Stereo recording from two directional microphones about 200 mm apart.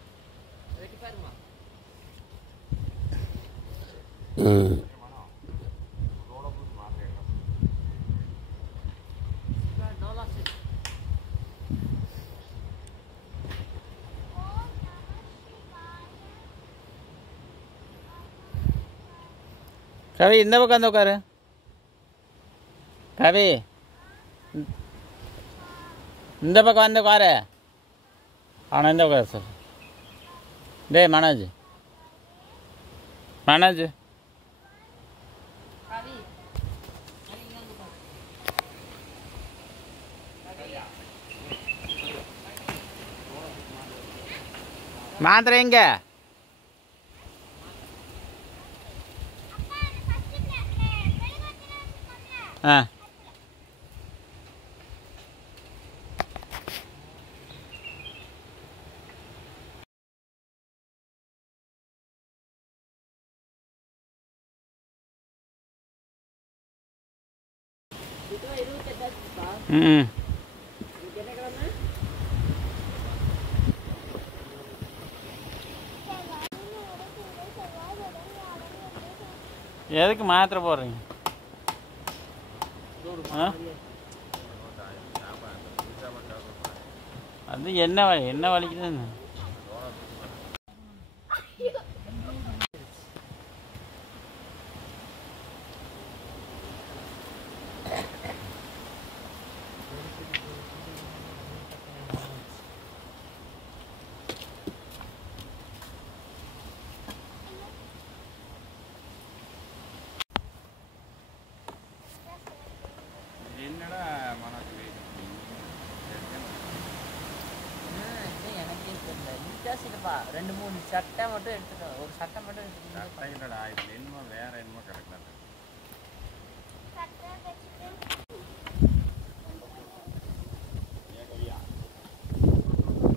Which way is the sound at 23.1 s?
20° right (ahead or behind).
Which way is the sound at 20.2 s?
20° right (ahead or behind).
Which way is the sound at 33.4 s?
5° right (ahead or behind).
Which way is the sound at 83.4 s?
5° left (ahead or behind).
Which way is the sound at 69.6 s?
5° right (ahead or behind).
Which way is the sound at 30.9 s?
20° right (ahead or behind).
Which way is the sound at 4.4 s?
25° right (ahead or behind).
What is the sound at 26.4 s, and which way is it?
A man's voice, 25° right (ahead or behind).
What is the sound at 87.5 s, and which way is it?
Speech, 10° left (ahead or behind).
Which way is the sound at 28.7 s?
25° right (ahead or behind).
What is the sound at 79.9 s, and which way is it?
Speech, 5° left (ahead or behind).